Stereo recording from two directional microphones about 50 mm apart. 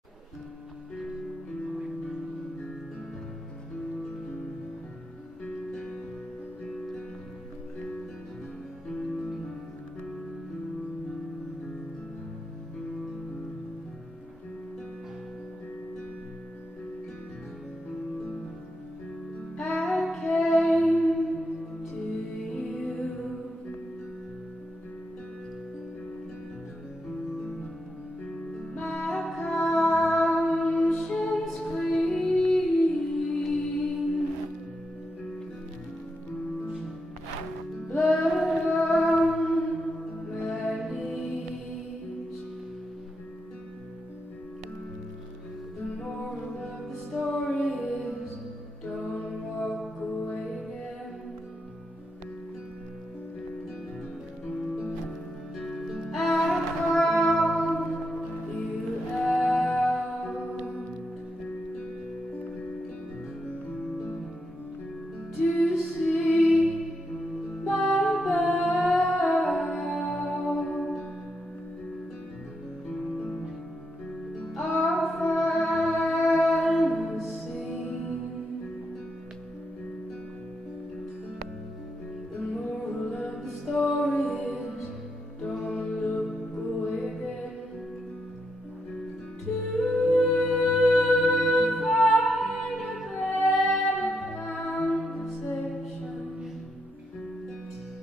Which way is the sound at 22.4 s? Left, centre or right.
Centre.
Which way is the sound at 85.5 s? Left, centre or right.
Centre.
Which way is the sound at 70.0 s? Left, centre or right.
Left.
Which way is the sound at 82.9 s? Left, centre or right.
Left.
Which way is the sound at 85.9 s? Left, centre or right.
Centre.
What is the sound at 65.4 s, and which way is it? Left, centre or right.
Music, centre.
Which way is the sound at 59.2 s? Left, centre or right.
Centre.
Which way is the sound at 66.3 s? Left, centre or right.
Centre.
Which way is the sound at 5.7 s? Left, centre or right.
Centre.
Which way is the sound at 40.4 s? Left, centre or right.
Centre.